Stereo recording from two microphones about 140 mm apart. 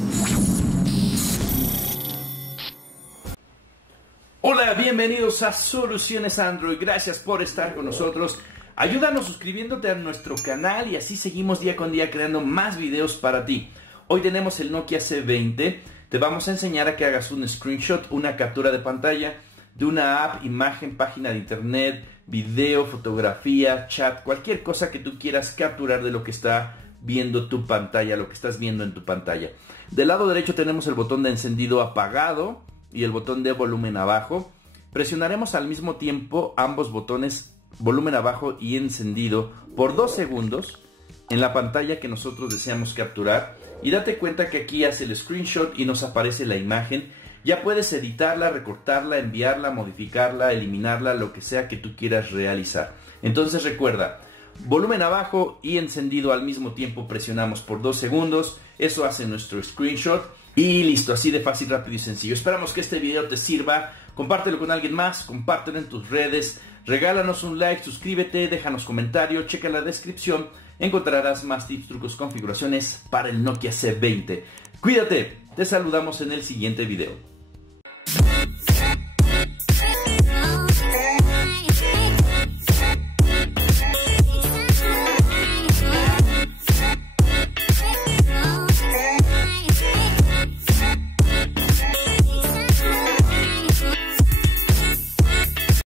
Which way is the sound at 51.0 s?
15° left (ahead or behind).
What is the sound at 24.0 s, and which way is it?
Speech, 20° left (ahead or behind).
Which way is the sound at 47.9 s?
15° left (ahead or behind).